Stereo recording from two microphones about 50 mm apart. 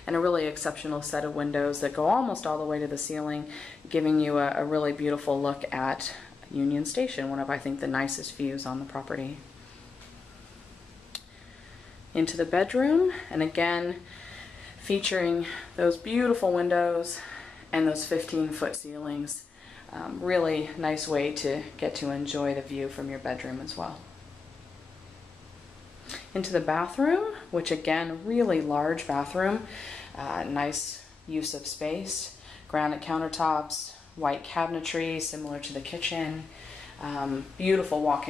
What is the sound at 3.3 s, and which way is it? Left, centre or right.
Speech, centre.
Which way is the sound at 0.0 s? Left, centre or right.
Centre.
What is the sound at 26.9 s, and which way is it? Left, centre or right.
Speech, centre.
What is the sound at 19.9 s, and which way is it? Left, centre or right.
Speech, centre.